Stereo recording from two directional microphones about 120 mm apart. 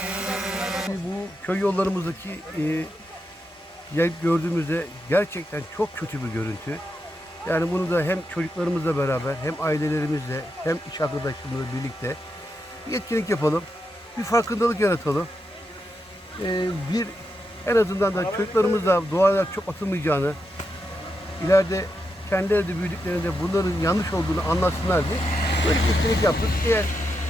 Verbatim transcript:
Bu köy yollarımızdaki e, gelip gördüğümüzde gerçekten çok kötü bir görüntü. Yani bunu da hem çocuklarımızla beraber hem ailelerimizle hem iş arkadaşlarımızla birlikte bir etkinlik yapalım. Bir farkındalık yaratalım. Ee, bir en azından da çocuklarımızla doğaya çok atılmayacağını, ileride kendileri de büyüdüklerinde bunların yanlış olduğunu anlatsınlar diye böyle bir etkinlik yaptık. Eğer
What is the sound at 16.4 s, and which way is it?
Speech, 35° left (ahead or behind).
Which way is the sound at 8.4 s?
5° left (ahead or behind).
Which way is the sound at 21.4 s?
25° left (ahead or behind).